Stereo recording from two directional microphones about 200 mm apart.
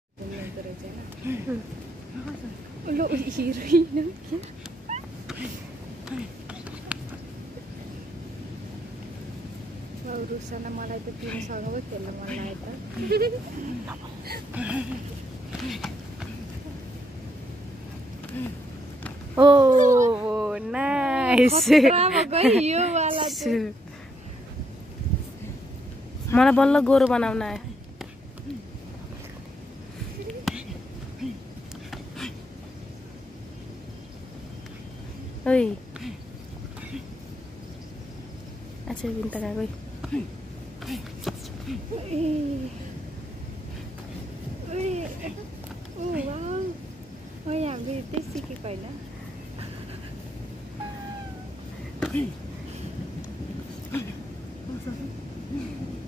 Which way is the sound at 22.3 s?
30° right (ahead or behind).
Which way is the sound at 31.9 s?
Centre (ahead or behind).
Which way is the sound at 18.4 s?
10° left (ahead or behind).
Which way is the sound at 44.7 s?
35° right (ahead or behind).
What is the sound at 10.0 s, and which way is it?
Speech, 40° right (ahead or behind).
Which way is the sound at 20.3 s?
5° right (ahead or behind).